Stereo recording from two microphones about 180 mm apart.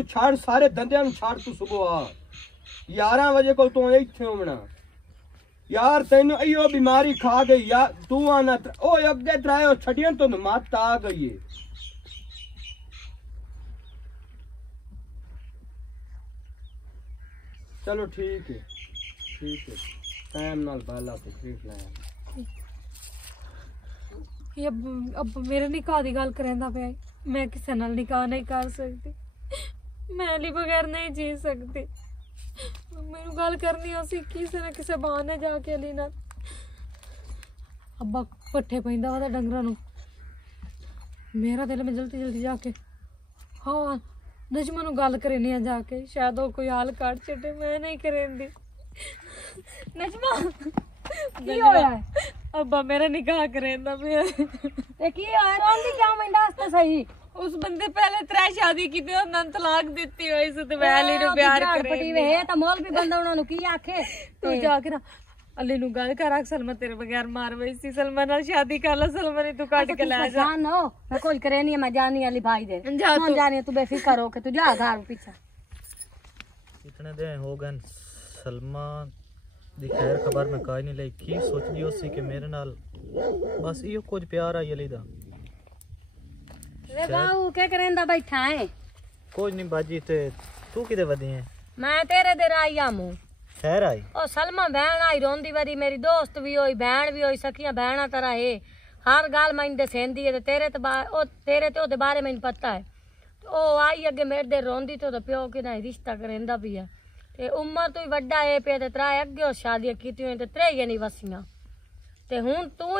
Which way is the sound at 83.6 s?
10° right (ahead or behind).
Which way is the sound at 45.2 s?
25° right (ahead or behind).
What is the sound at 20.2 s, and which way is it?
A man's voice, 20° left (ahead or behind).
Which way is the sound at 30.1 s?
30° right (ahead or behind).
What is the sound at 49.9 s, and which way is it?
A woman's voice, 5° left (ahead or behind).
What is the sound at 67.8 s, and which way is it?
A woman's voice, 10° right (ahead or behind).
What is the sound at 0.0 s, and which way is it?
A man's voice, 25° left (ahead or behind).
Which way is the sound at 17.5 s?
25° left (ahead or behind).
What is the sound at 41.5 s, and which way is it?
Speech, 25° right (ahead or behind).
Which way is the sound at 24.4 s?
30° right (ahead or behind).